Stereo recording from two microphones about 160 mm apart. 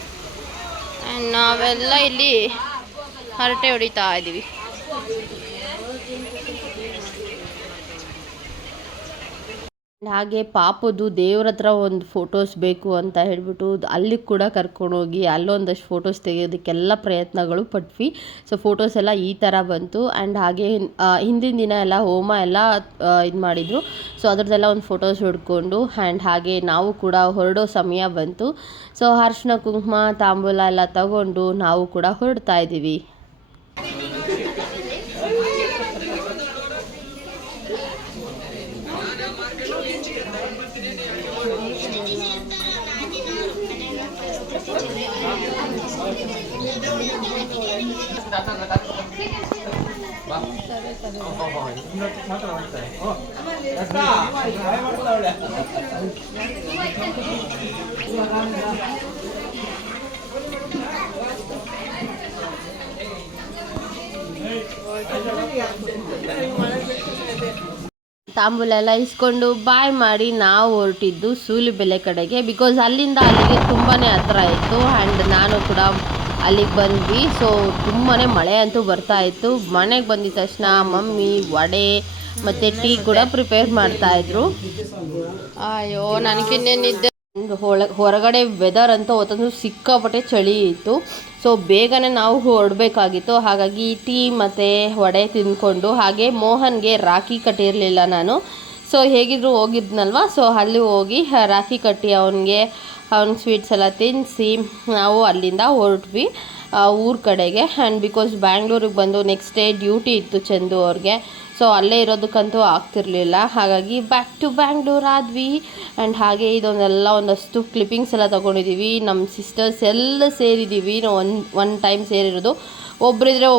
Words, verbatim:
ನಾವೆಲ್ಲ ಇಲ್ಲಿ ಹರಟೆ ಹೊಡಿತಾ ಇದ್ದೀವಿ. ಹಾಗೆ ಪಾಪದು ದೇವ್ರ ಹತ್ರ ಒಂದು ಫೋಟೋಸ್ ಬೇಕು ಅಂತ ಹೇಳ್ಬಿಟ್ಟು ಅಲ್ಲಿ ಕೂಡ ಕರ್ಕೊಂಡೋಗಿ ಅಲ್ಲೊಂದಷ್ಟು ಫೋಟೋಸ್ ತೆಗೆಯೋದಕ್ಕೆಲ್ಲ ಪ್ರಯತ್ನಗಳು ಪಟ್ವಿ. ಸೊ ಫೋಟೋಸ್ ಎಲ್ಲ ಈ ಥರ ಬಂತು. ಆ್ಯಂಡ್ ಹಾಗೆ ಹಿಂದಿನ ದಿನ ಎಲ್ಲ ಹೋಮ ಎಲ್ಲ ಇದು ಮಾಡಿದರು. ಸೊ ಅದ್ರದ್ದೆಲ್ಲ ಒಂದು ಫೋಟೋಸ್ ಹಿಡ್ಕೊಂಡು ಆ್ಯಂಡ್ ಹಾಗೆ ನಾವು ಕೂಡ ಹೊರಡೋ ಸಮಯ ಬಂತು. ಸೊ ಅರಿಶಿನ ಕುಂಕುಮ ತಾಂಬೂಲ ಎಲ್ಲ ತಗೊಂಡು ನಾವು ಕೂಡ ಹೊರಡ್ತಾ ಇದ್ದೀವಿ. ತಾಂಬೂಲ ಎಲ್ಲ ಇಸ್ಕೊಂಡು ಬಾಯ್ ಮಾಡಿ ನಾವು ಹೊರಟಿದ್ದು ಸೂಲಿಬೆಲೆ ಕಡೆಗೆ. ಬಿಕಾಸ್ ಅಲ್ಲಿಂದ ಅಲ್ಲಿಗೆ ತುಂಬಾ ಹತ್ರ ಇತ್ತು. ಆ್ಯಂಡ್ ನಾನು ಕೂಡ ಅಲ್ಲಿಗೆ ಬಂದ್ವಿ. ಸೊ ತುಂಬಾ ಮಳೆ ಅಂತೂ ಬರ್ತಾ ಇತ್ತು. ಮನೆಗೆ ಬಂದಿದ ತಕ್ಷಣ ಮಮ್ಮಿ ವಡೆ ಮತ್ತು ಟೀ ಕೂಡ ಪ್ರಿಪೇರ್ ಮಾಡ್ತಾಯಿದ್ರು. ಅಯ್ಯೋ ನನಗಿನ್ನೇನಿದ್ದೆ ಹೊಳ ಹೊರಗಡೆ ವೆದರ್ ಅಂತ ಹೊತ್ತಂದು ಸಿಕ್ಕಾಪಟ್ಟೆ ಚಳಿ ಇತ್ತು. ಸೊ ಬೇಗನೆ ನಾವು ಹೊರಡಬೇಕಾಗಿತ್ತು. ಹಾಗಾಗಿ ಟೀ ಮತ್ತು ವಡೆ ತಿಂದ್ಕೊಂಡು ಹಾಗೆ ಮೋಹನ್ಗೆ ರಾಖಿ ಕಟ್ಟಿರಲಿಲ್ಲ ನಾನು. ಸೊ ಹೇಗಿದ್ರು ಹೋಗಿದ್ನಲ್ವ, ಸೊ ಅಲ್ಲಿ ಹೋಗಿ ರಾಖಿ ಕಟ್ಟಿ ಅವನಿಗೆ ಅವ್ನ ಸ್ವೀಟ್ಸ್ ಎಲ್ಲ ತಿನ್ನಿಸಿ ನಾವು ಅಲ್ಲಿಂದ ಹೊರಟ್ವಿ ಊರ ಕಡೆಗೆ. ಆ್ಯಂಡ್ ಬಿಕಾಸ್ ಬ್ಯಾಂಗ್ಳೂರಿಗೆ ಬಂದು ನೆಕ್ಸ್ಟ್ ಡೇ ಡ್ಯೂಟಿ ಇತ್ತು ಚಂದು ಅವ್ರಿಗೆ. ಸೊ ಅಲ್ಲೇ ಇರೋದಕ್ಕಂತೂ ಆಗ್ತಿರ್ಲಿಲ್ಲ. ಹಾಗಾಗಿ ಬ್ಯಾಕ್ ಟು ಬ್ಯಾಂಗ್ಳೂರ್ ಆದ್ವಿ. ಆ್ಯಂಡ್ ಹಾಗೆ ಇದೊಂದೆಲ್ಲ ಒಂದಷ್ಟು ಕ್ಲಿಪ್ಪಿಂಗ್ಸ್ ಎಲ್ಲ ತೊಗೊಂಡಿದ್ದೀವಿ. ನಮ್ಮ ಸಿಸ್ಟರ್ಸ್ ಎಲ್ಲ ಸೇರಿದ್ದೀವಿ. ಒಂದು ಒನ್ ಟೈಮ್ ಸೇರಿರೋದು. ಒಬ್ಬರಿದ್ರೆ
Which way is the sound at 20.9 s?
35° right (ahead or behind).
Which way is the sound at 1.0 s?
5° left (ahead or behind).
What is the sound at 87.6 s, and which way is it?
A woman's voice, 35° right (ahead or behind).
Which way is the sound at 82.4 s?
30° right (ahead or behind).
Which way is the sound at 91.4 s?
40° right (ahead or behind).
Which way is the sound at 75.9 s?
Centre (ahead or behind).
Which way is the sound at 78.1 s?
30° right (ahead or behind).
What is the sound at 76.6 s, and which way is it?
Speech, centre (ahead or behind).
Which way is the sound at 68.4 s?
30° right (ahead or behind).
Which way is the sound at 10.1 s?
35° right (ahead or behind).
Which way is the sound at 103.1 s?
35° right (ahead or behind).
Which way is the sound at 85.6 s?
15° left (ahead or behind).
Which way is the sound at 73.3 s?
Centre (ahead or behind).